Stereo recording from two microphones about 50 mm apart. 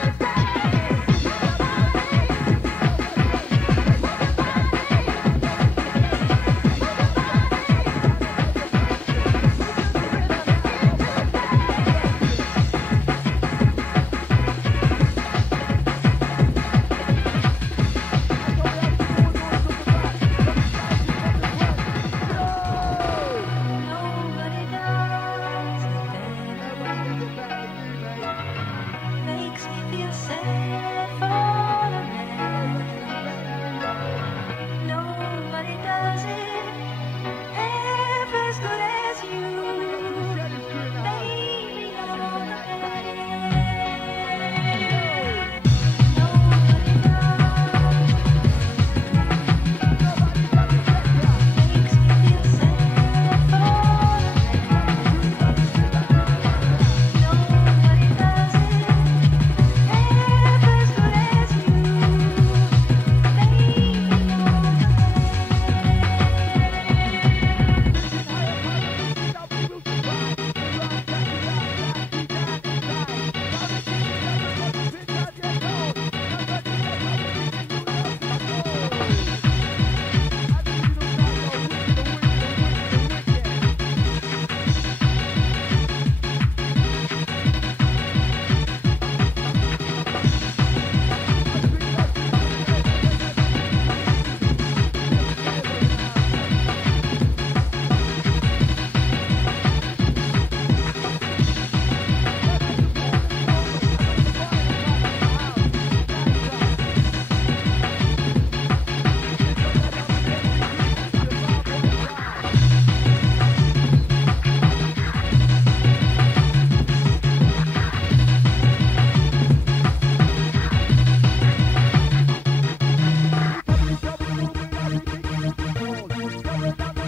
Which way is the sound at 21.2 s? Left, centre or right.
Left.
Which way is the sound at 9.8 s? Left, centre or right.
Left.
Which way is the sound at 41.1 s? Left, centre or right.
Left.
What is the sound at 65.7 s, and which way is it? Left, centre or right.
Music, left.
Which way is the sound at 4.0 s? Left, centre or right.
Left.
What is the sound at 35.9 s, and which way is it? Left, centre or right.
Music, left.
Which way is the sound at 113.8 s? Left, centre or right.
Left.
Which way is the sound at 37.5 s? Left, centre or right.
Left.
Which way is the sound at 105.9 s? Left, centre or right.
Left.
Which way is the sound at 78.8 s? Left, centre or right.
Left.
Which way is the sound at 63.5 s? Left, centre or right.
Left.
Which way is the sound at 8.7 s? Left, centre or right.
Left.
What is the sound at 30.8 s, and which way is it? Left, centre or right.
Music, left.